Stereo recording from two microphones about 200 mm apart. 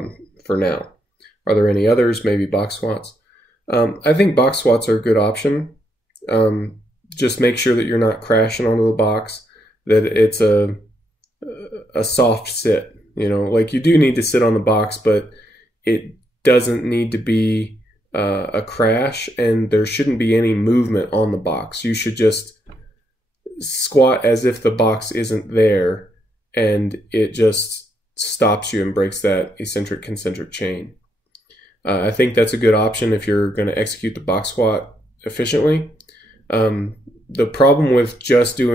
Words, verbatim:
for now. Are there any others? Maybe box squats. Um, I think box squats are a good option. Um, just make sure that you're not crashing onto the box, that it's a, a soft sit. You know, like you do need to sit on the box, but it doesn't need to be uh, a crash, and there shouldn't be any movement on the box. You should just squat as if the box isn't there, and it just stops you and breaks that eccentric concentric chain. Uh, I think that's a good option if you're going to execute the box squat efficiently. Um, the problem with just doing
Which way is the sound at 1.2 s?
50° left (ahead or behind).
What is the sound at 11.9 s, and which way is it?
Speech, 55° left (ahead or behind).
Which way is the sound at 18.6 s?
55° left (ahead or behind).